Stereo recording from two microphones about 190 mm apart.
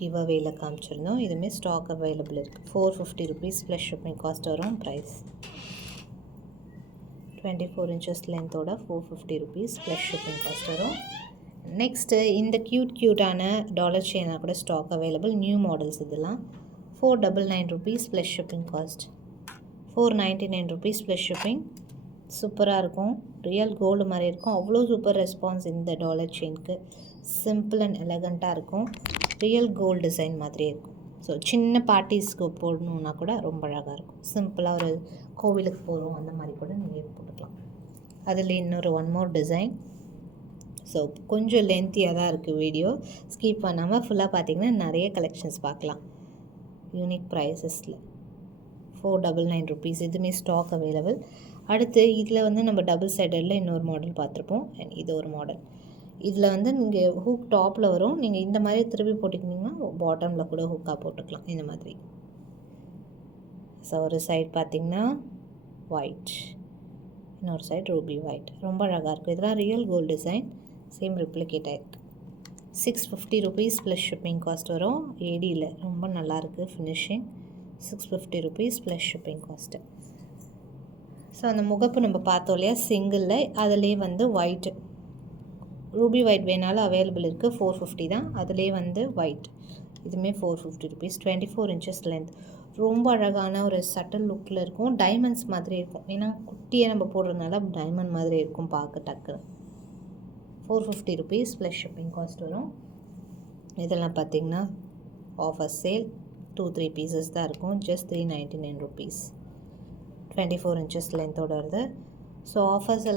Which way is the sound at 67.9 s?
45° right (ahead or behind).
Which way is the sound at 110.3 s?
40° right (ahead or behind).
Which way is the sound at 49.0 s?
40° right (ahead or behind).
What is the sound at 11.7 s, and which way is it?
A woman's voice, 50° right (ahead or behind).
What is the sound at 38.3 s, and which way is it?
A woman's voice, 55° right (ahead or behind).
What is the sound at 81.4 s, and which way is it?
Speech, 55° right (ahead or behind).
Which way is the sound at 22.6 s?
35° right (ahead or behind).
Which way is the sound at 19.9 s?
35° right (ahead or behind).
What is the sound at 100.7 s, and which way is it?
A woman's voice, 45° right (ahead or behind).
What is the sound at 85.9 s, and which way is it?
A woman's voice, 35° right (ahead or behind).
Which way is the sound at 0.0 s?
40° right (ahead or behind).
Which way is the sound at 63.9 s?
40° right (ahead or behind).